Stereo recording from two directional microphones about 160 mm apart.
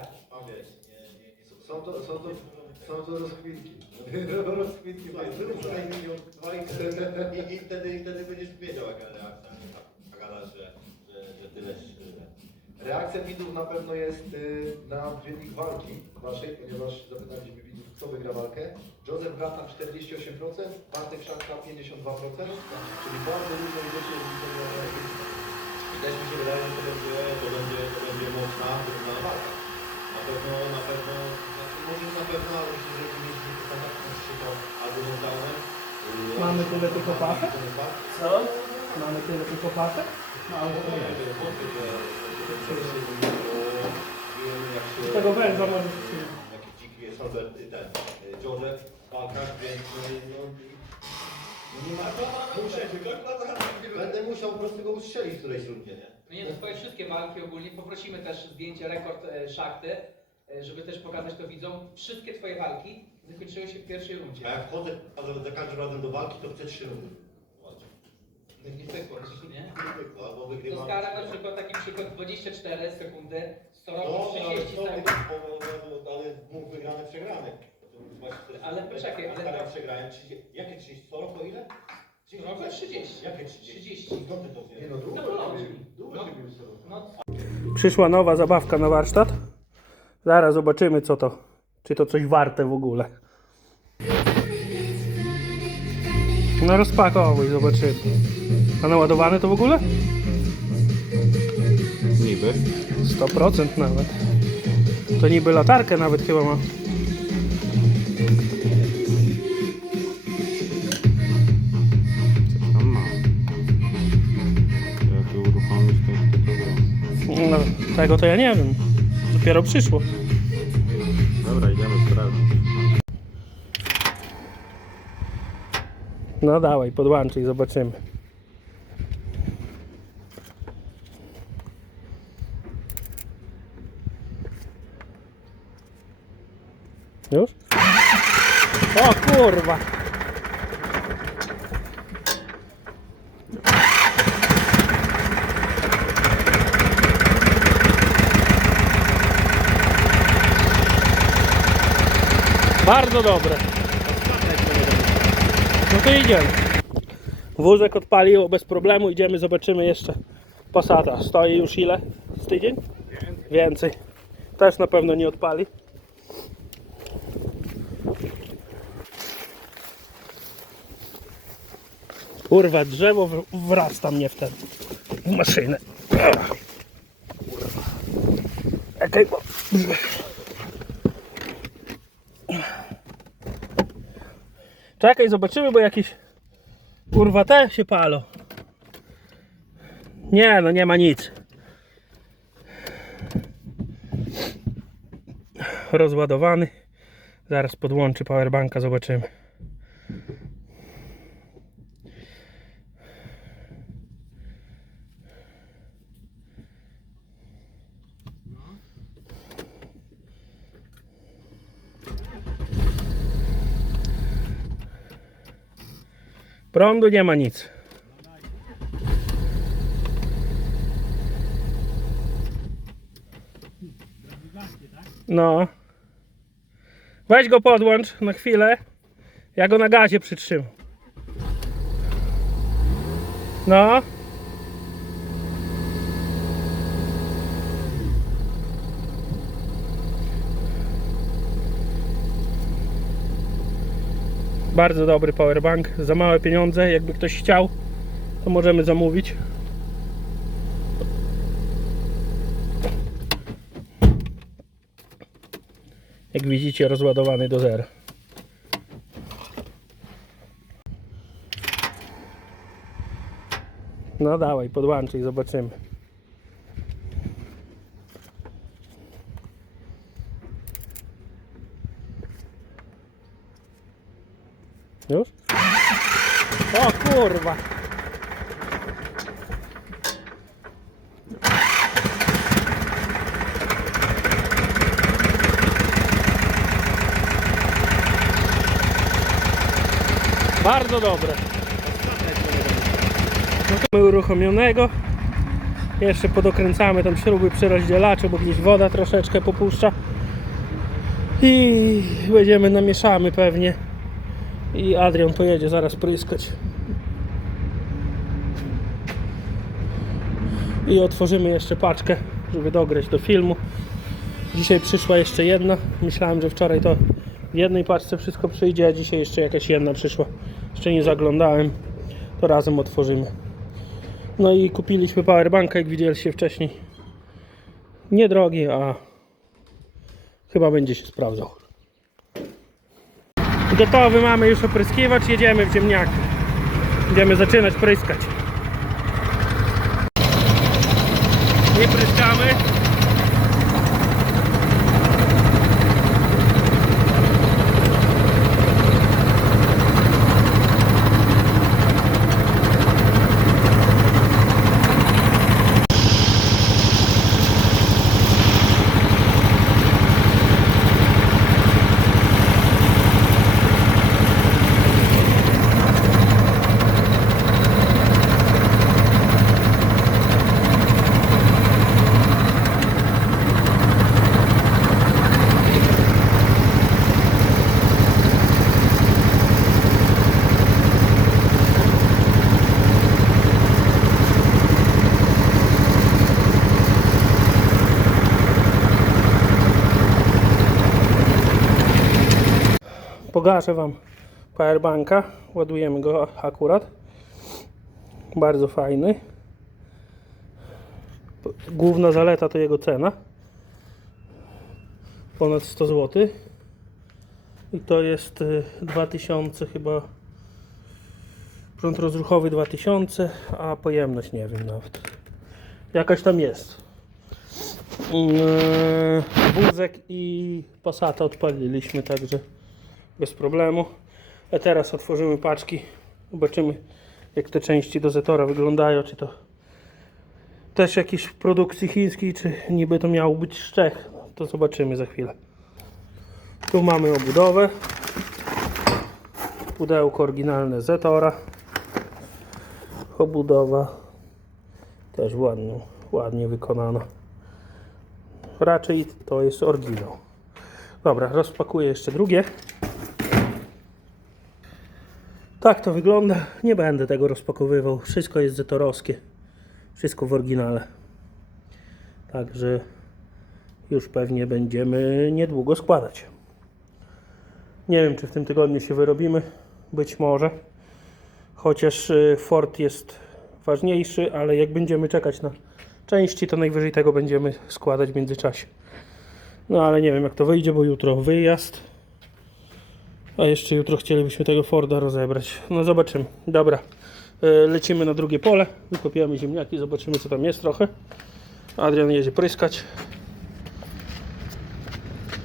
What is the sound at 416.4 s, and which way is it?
Speech, 5° right (ahead or behind).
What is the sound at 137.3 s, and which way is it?
Speech, 35° left (ahead or behind).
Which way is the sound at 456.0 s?
10° left (ahead or behind).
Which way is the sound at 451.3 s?
30° left (ahead or behind).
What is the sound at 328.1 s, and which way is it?
Speech, 10° left (ahead or behind).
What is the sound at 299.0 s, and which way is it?
Speech, 35° left (ahead or behind).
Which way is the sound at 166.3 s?
60° left (ahead or behind).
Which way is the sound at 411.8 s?
55° left (ahead or behind).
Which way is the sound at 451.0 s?
15° left (ahead or behind).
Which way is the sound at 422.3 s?
45° right (ahead or behind).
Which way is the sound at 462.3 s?
20° left (ahead or behind).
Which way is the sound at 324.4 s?
25° left (ahead or behind).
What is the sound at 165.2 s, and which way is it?
Speech, 50° left (ahead or behind).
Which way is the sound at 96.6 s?
5° left (ahead or behind).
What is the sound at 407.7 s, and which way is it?
Speech, 45° left (ahead or behind).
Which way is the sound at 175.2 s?
80° left.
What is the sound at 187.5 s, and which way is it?
Speech, 35° right (ahead or behind).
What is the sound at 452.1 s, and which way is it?
Speech, 10° left (ahead or behind).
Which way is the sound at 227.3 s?
10° right (ahead or behind).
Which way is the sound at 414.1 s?
30° left (ahead or behind).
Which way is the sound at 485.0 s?
20° left (ahead or behind).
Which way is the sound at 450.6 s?
Centre (ahead or behind).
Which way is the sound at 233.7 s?
10° right (ahead or behind).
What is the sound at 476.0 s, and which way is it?
Speech, 5° right (ahead or behind).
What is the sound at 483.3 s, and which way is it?
Speech, 35° left (ahead or behind).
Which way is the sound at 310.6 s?
35° left (ahead or behind).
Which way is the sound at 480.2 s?
15° left (ahead or behind).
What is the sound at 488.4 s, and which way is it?
Speech, 10° right (ahead or behind).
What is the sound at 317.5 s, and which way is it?
A man's voice, centre (ahead or behind).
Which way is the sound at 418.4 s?
20° left (ahead or behind).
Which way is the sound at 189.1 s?
10° right (ahead or behind).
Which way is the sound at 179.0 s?
15° left (ahead or behind).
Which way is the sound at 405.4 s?
65° left (ahead or behind).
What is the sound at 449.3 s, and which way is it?
Speech, 25° left (ahead or behind).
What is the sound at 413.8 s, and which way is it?
Mantra, 10° left (ahead or behind).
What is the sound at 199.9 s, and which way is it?
Snort, 15° right (ahead or behind).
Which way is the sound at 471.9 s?
5° left (ahead or behind).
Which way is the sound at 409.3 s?
65° left (ahead or behind).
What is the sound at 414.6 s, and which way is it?
Speech, 55° left (ahead or behind).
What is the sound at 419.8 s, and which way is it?
Speech, 20° right (ahead or behind).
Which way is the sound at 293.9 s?
5° right (ahead or behind).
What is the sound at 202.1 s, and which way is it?
Gasp, 5° right (ahead or behind).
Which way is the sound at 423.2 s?
5° right (ahead or behind).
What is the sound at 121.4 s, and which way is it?
Music, 10° right (ahead or behind).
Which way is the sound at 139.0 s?
25° left (ahead or behind).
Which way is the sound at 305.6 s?
40° left (ahead or behind).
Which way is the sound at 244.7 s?
10° right (ahead or behind).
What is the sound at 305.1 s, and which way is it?
Speech, 25° left (ahead or behind).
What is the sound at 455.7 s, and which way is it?
Speech, 25° left (ahead or behind).